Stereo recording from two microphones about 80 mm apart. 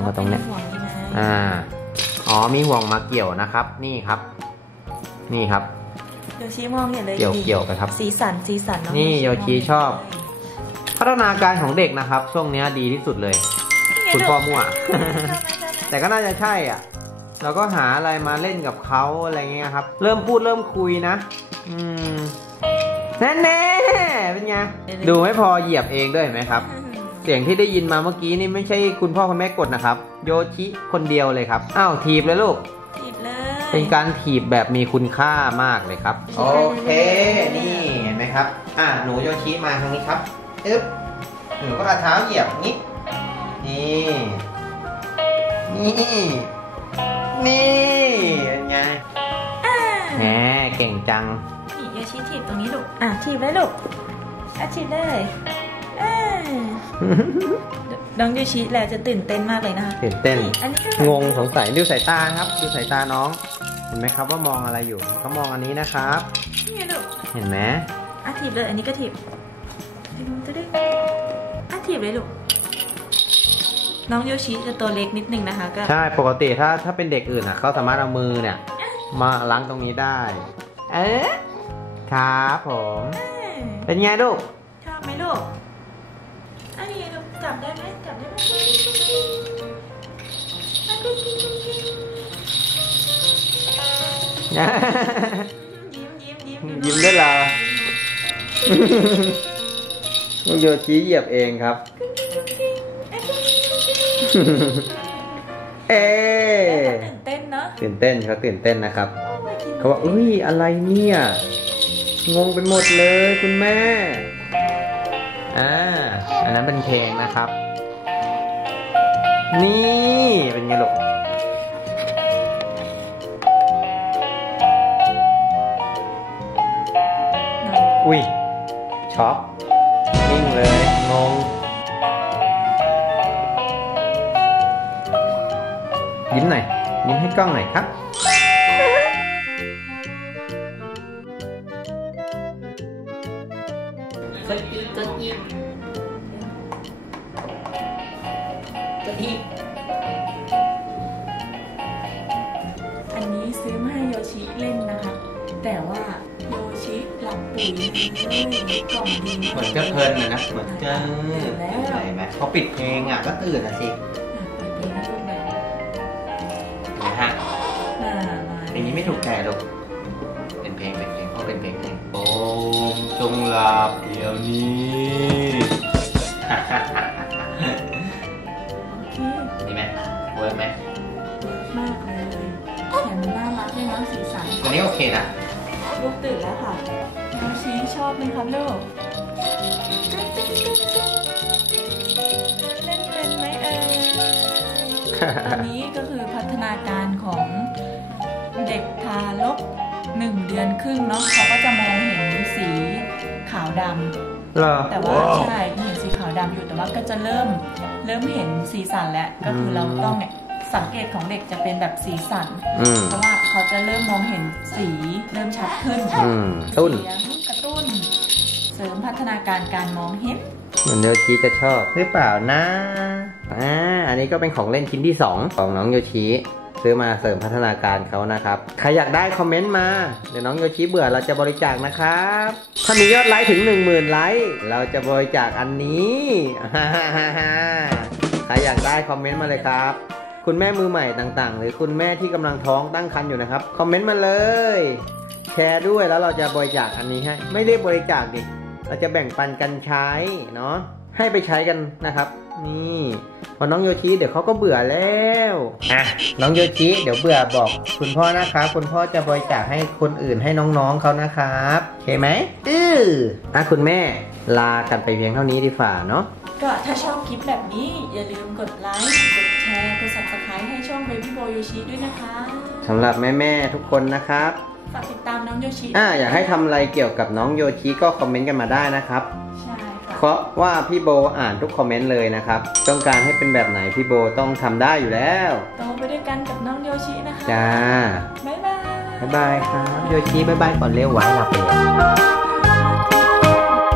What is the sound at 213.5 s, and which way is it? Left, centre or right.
Speech, centre.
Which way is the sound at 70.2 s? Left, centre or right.
Left.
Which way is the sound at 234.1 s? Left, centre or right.
Left.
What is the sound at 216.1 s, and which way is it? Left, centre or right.
Speech, left.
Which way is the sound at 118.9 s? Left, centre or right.
Centre.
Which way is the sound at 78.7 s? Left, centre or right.
Left.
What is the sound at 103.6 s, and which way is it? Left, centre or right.
Rattle, centre.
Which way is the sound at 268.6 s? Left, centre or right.
Centre.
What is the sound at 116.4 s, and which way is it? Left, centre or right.
Speech, left.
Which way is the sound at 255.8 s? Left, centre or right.
Centre.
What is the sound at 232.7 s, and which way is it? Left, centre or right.
Speech, centre.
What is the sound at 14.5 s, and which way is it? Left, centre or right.
Speech, left.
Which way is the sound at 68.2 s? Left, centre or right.
Left.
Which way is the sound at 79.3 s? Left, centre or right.
Left.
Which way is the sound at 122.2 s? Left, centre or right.
Left.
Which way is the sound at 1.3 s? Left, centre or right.
Left.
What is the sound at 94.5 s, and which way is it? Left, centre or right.
Speech, left.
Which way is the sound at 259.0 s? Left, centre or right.
Left.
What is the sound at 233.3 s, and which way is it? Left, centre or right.
Speech, centre.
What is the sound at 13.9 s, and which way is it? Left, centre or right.
Wind chime, left.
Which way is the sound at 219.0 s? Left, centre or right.
Right.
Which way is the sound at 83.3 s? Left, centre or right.
Left.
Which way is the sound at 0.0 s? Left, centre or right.
Left.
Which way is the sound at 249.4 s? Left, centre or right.
Left.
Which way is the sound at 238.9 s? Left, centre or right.
Left.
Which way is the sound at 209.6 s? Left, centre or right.
Left.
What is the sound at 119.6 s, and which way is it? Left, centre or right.
Speech, left.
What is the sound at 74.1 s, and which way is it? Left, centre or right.
A woman's voice, centre.